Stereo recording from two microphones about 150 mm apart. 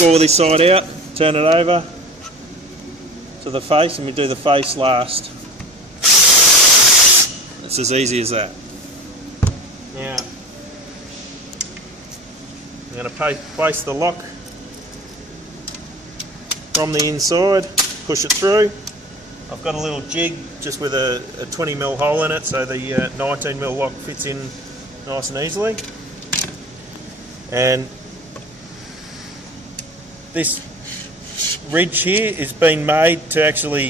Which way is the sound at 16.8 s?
20° right (ahead or behind).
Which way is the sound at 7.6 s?
45° right (ahead or behind).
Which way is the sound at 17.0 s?
25° right (ahead or behind).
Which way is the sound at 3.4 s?
35° right (ahead or behind).